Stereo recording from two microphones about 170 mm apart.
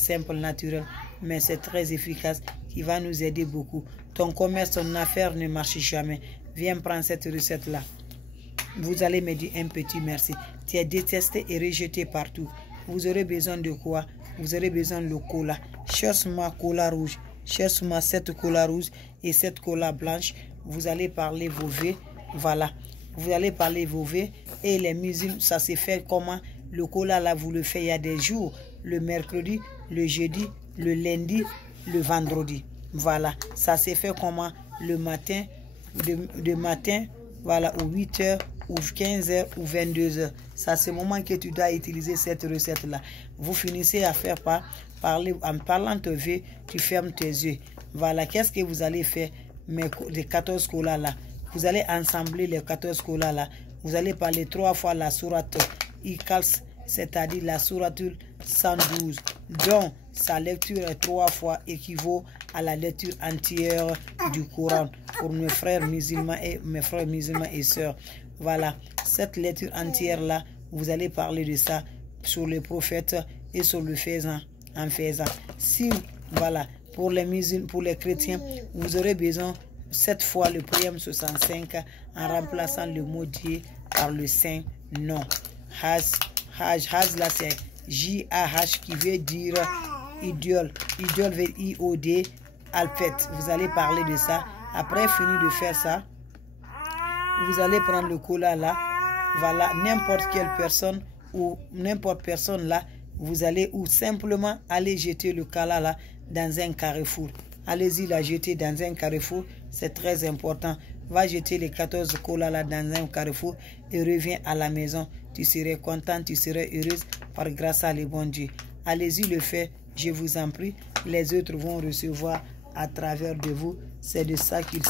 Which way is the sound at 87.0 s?
15° left (ahead or behind).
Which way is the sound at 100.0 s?
25° left (ahead or behind).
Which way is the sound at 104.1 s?
10° right (ahead or behind).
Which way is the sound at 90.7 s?
15° left (ahead or behind).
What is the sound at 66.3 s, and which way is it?
Speech, 5° right (ahead or behind).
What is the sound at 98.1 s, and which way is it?
Speech, 5° right (ahead or behind).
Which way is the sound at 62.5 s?
5° right (ahead or behind).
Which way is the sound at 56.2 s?
10° right (ahead or behind).